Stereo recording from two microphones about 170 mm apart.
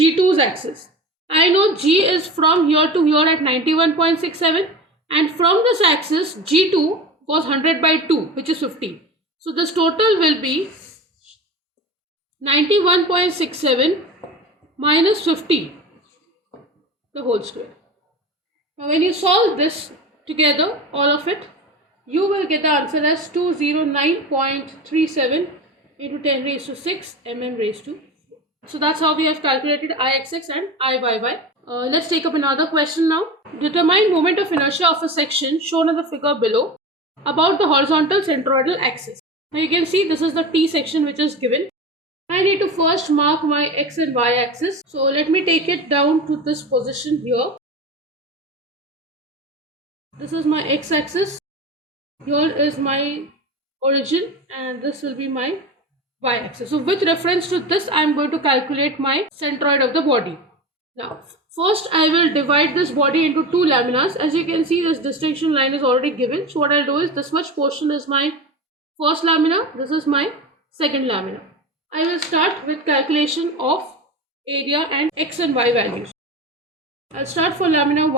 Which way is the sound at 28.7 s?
25° right (ahead or behind).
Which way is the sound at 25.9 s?
35° right (ahead or behind).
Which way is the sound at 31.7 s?
25° right (ahead or behind).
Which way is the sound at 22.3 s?
45° right (ahead or behind).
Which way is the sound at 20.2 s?
35° right (ahead or behind).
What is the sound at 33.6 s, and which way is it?
A woman's voice, 40° right (ahead or behind).